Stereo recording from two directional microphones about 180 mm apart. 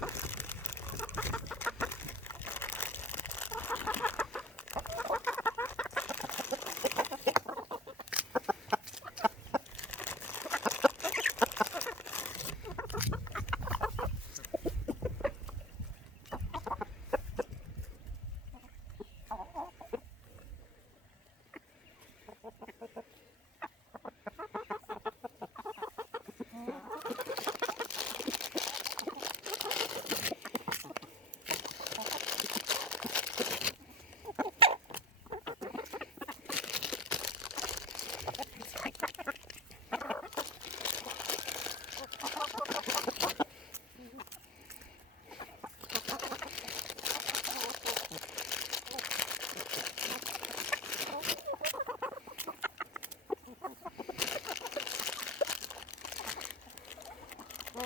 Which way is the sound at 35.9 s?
5° left (ahead or behind).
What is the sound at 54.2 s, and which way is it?
Water, centre (ahead or behind).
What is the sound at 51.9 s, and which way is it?
Chicken, 10° right (ahead or behind).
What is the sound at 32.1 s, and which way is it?
Crumpling, 5° left (ahead or behind).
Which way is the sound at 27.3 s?
25° right (ahead or behind).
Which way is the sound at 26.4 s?
Centre (ahead or behind).